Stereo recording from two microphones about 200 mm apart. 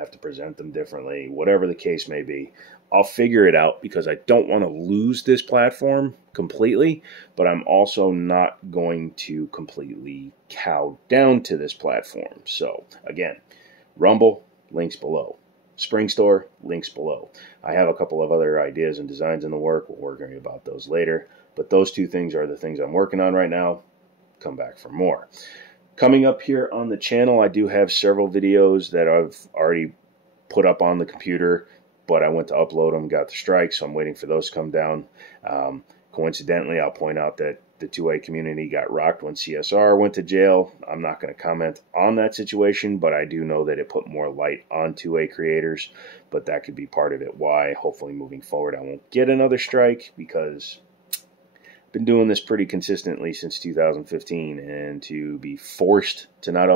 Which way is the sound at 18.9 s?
50° right (ahead or behind).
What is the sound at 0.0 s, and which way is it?
Speech, 45° right (ahead or behind).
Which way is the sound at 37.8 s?
50° right (ahead or behind).